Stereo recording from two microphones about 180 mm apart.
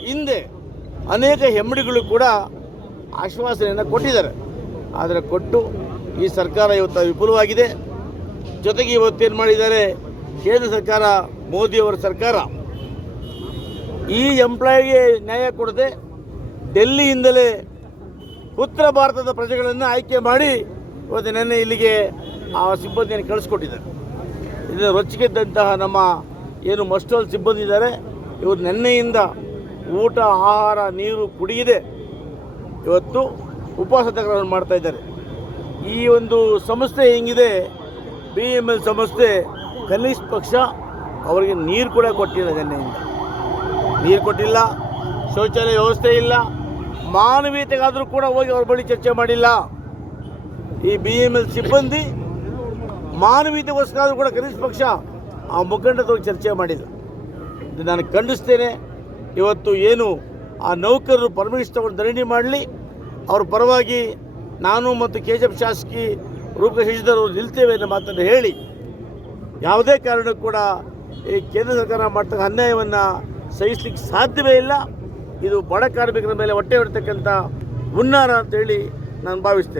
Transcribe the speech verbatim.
ಹಿಂದೆ ಅನೇಕ ಹೆಮ್ಮೆಡಿಗಳು ಕೂಡ ಆಶ್ವಾಸನೆಯನ್ನು ಕೊಟ್ಟಿದ್ದಾರೆ. ಆದರೆ ಕೊಟ್ಟು ಈ ಸರ್ಕಾರ ಇವತ್ತು ವಿಫಲವಾಗಿದೆ. ಜೊತೆಗೆ ಇವತ್ತೇನು ಮಾಡಿದ್ದಾರೆ ಕೇಂದ್ರ ಸರ್ಕಾರ, ಮೋದಿಯವರ ಸರ್ಕಾರ ಈ ಎಂಪ್ಲಾಯಿಗೆ ನ್ಯಾಯ ಕೊಡದೆ ಡೆಲ್ಲಿಯಿಂದಲೇ ಉತ್ತರ ಭಾರತದ ಪ್ರಜೆಗಳನ್ನು ಆಯ್ಕೆ ಮಾಡಿ ಇವತ್ತು ನೆನ್ನೆ ಇಲ್ಲಿಗೆ ಆ ಸಿಬ್ಬಂದಿಯನ್ನು ಕಳಿಸ್ಕೊಟ್ಟಿದ್ದಾರೆ. ಇದನ್ನು ರೊಚ್ಚಿಗೆದ್ದಂತಹ ನಮ್ಮ ಏನು ಮಸ್ಟೋಲ್ ಸಿಬ್ಬಂದಿ ಇದ್ದಾರೆ, ಇವರು ನೆನ್ನೆಯಿಂದ ಊಟ, ಆಹಾರ, ನೀರು ಕುಡಿಯದೆ ಇವತ್ತು ಉಪವಾಸ ಸತ್ಯಾಗ್ರಹವನ್ನು ಮಾಡ್ತಾ ಇದ್ದಾರೆ. ಈ ಒಂದು ಸಂಸ್ಥೆ ಹೆಂಗಿದೆ, ಬಿ ಎಮ್ ಎಲ್ ಸಂಸ್ಥೆ, ಕನಿಷ್ಠ ಪಕ್ಷ ಅವರಿಗೆ ನೀರು ಕೂಡ ಕೊಟ್ಟಿಲ್ಲ. ನೆನ್ನೆಯಿಂದ ನೀರು ಕೊಟ್ಟಿಲ್ಲ, ಶೌಚಾಲಯ ವ್ಯವಸ್ಥೆ ಇಲ್ಲ, ಮಾನವೀಯತೆಗಾದರೂ ಕೂಡ ಹೋಗಿ ಅವ್ರ ಬಳಿ ಚರ್ಚೆ ಮಾಡಿಲ್ಲ. ಈ ಬಿ ಎಮ್ ಎಲ್ ಸಿಬ್ಬಂದಿ ಮಾನವೀಯತೆಗೋಸ್ಕರ ಕೂಡ ಕನಿಷ್ಠ ಪಕ್ಷ ಆ ಮುಖಂಡದವ್ರಿಗೆ ಚರ್ಚೆ ಮಾಡಿಲ್ಲ. ಇದು ನಾನು ಖಂಡಿಸ್ತೇನೆ. ಇವತ್ತು ಏನು ಆ ನೌಕರರು ಪರ್ಮಿಷನ್ ತಗೊಂಡು ಧರಣಿ ಮಾಡಲಿ, ಅವ್ರ ಪರವಾಗಿ ನಾನು ಮತ್ತು ಕೆ ಜಿ ಎಫ್ ಶಾಸಕಿ ರೂಪೇಶ್ ಶಶಿಧರ್ ನಿಲ್ತೇವೆ ಅನ್ನೋ ಮಾತನ್ನು ಹೇಳಿ, ಯಾವುದೇ ಕಾರಣಕ್ಕೂ ಕೂಡ ಈ ಕೇಂದ್ರ ಸರ್ಕಾರ ಮಾಡ್ತಕ್ಕ ಅನ್ಯಾಯವನ್ನು ಸಹಿಸಲಿಕ್ಕೆ ಸಾಧ್ಯವೇ ಇಲ್ಲ. ಇದು ಬಡ ಕಾರ್ಮಿಕರ ಮೇಲೆ ಹೊಟ್ಟೆ ಹೊರತಕ್ಕಂಥ ಹುನ್ನಾರ ಅಂತೇಳಿ ನಾನು ಭಾವಿಸ್ತೇನೆ.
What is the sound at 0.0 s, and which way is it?
Vehicle, 15° left (ahead or behind).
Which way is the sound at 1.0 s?
15° left (ahead or behind).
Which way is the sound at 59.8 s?
15° left (ahead or behind).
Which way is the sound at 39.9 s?
15° left (ahead or behind).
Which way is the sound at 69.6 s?
15° left (ahead or behind).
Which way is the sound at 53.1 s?
15° left (ahead or behind).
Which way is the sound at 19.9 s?
15° left (ahead or behind).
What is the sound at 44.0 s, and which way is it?
Speech, 10° left (ahead or behind).